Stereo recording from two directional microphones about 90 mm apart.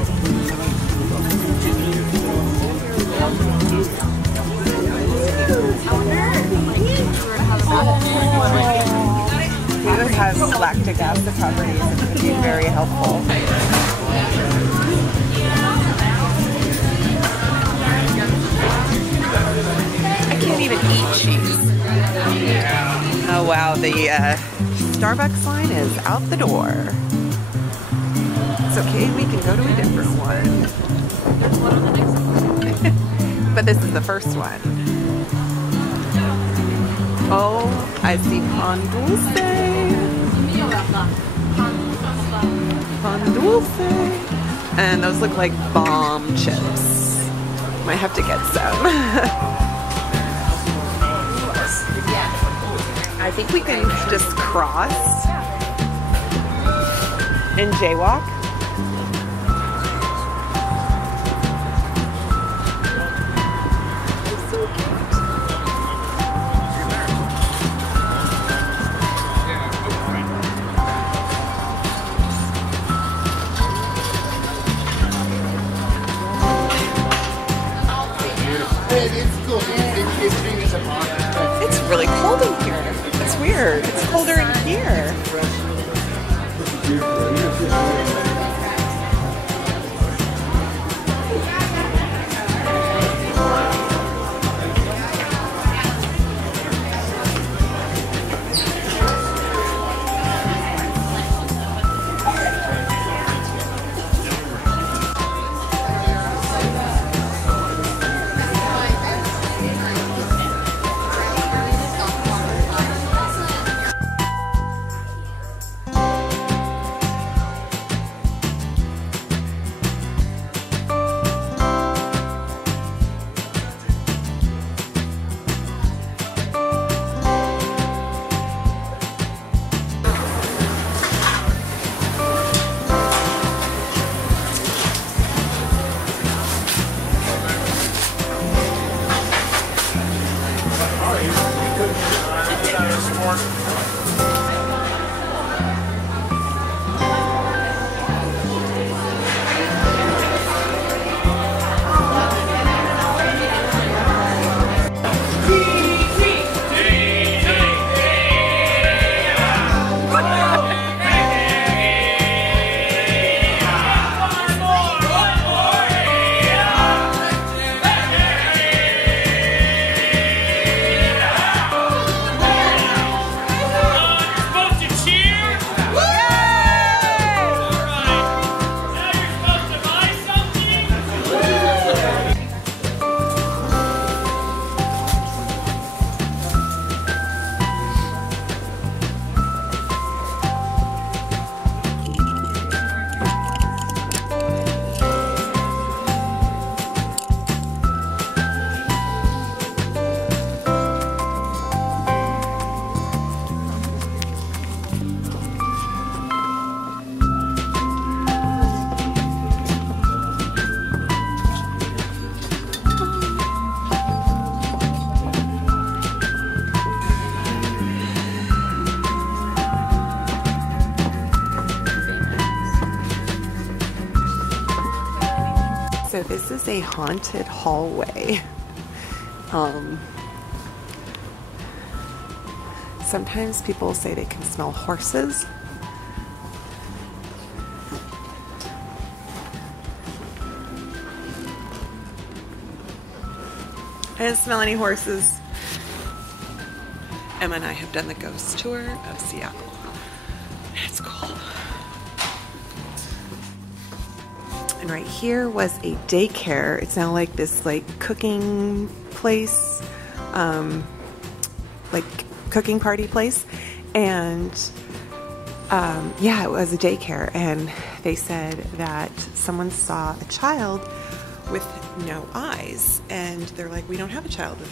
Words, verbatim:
This has lactic acid properties and could be very helpful. I can't even eat cheese. Oh wow, the uh, Starbucks line is out the door. It's okay, we can go to a different one. There's one on the next one. But this is the first one. Oh, I see pan dulce. Pan dulce. And those look like bomb chips. Might have to get some. I think we can just cross and jaywalk. So cute. It's really cold in here. It's weird. It's colder in here. So this is a haunted hallway. Um, sometimes people say they can smell horses. I didn't smell any horses. Emma and I have done the ghost tour of Seattle. It's cool. And right here was a daycare. It's now like this like cooking place, um, like cooking party place. And um, yeah, it was a daycare. And they said that someone saw a child with no eyes. And they're like, we don't have a child with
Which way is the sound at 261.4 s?
30° left (ahead or behind).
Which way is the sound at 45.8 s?
5° left (ahead or behind).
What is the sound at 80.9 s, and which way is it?
Music, centre (ahead or behind).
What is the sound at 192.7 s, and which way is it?
Music, 5° left (ahead or behind).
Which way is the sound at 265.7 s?
10° left (ahead or behind).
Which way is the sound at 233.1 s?
25° left (ahead or behind).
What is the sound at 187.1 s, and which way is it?
Music, centre (ahead or behind).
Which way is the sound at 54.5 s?
15° left (ahead or behind).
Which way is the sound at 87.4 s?
Centre (ahead or behind).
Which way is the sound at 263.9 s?
15° left (ahead or behind).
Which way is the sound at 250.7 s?
5° right (ahead or behind).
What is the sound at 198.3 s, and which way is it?
Music, centre (ahead or behind).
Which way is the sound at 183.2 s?
Centre (ahead or behind).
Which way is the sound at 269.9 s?
35° right (ahead or behind).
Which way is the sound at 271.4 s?
Centre (ahead or behind).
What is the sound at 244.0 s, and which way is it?
Speech, 15° left (ahead or behind).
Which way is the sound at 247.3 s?
5° right (ahead or behind).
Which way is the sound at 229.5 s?
30° left (ahead or behind).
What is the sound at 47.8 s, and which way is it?
Speech, centre (ahead or behind).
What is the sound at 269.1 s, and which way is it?
A woman's voice, 20° right (ahead or behind).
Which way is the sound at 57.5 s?
20° left (ahead or behind).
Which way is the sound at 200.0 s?
Centre (ahead or behind).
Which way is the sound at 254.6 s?
Centre (ahead or behind).